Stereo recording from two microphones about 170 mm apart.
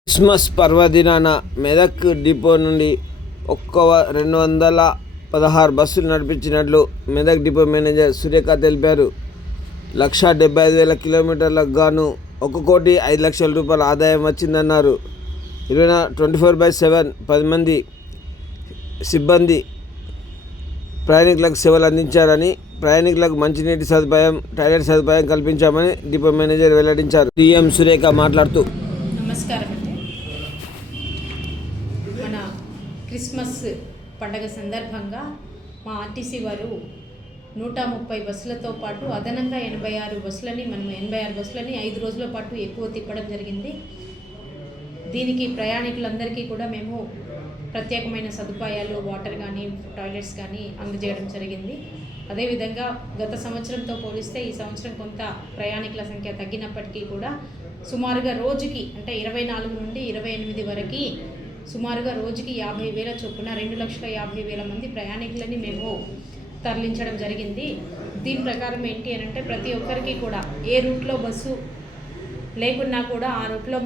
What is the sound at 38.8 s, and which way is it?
A woman's voice, centre (ahead or behind).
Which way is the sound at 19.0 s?
20° left (ahead or behind).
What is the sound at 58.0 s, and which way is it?
A woman's voice, centre (ahead or behind).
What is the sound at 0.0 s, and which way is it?
A man's voice, 25° left (ahead or behind).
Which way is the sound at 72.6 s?
5° left (ahead or behind).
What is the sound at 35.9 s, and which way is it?
A woman's voice, centre (ahead or behind).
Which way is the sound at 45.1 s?
Centre (ahead or behind).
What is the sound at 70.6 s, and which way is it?
A woman's voice, 5° left (ahead or behind).